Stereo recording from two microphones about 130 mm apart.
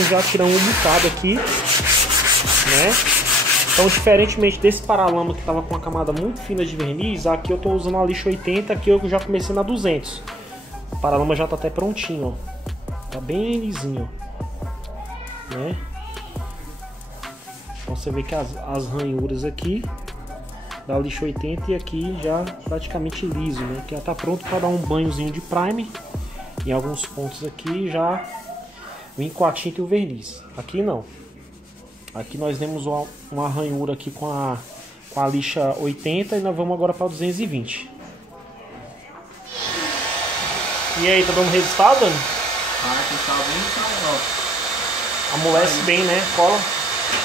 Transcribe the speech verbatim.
Já tiramos um bocado aqui, né? Então, diferentemente desse paralama que estava com uma camada muito fina de verniz, aqui eu estou usando a lixa oitenta, aqui eu já comecei na duzentos. O paralama já está até prontinho, ó. Tá bem lisinho, né? Então você vê que as, as ranhuras aqui da lixa oitenta e aqui já praticamente liso, né? Que já tá pronto para dar um banhozinho de primer. Em alguns pontos aqui já vem com a tinta e o verniz. Aqui não. Aqui nós temos uma, uma ranhura aqui com a, com a lixa oitenta e nós vamos agora para duzentos e vinte. E aí, tá dando resultado, Dani? Ah, aqui tá bem, ó. Amolece bem, né? Cola.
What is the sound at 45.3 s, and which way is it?
Speech, 5° right (ahead or behind).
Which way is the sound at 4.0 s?
20° right (ahead or behind).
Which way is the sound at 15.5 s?
Centre (ahead or behind).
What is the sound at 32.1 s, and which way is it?
Speech, 5° right (ahead or behind).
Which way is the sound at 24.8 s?
5° right (ahead or behind).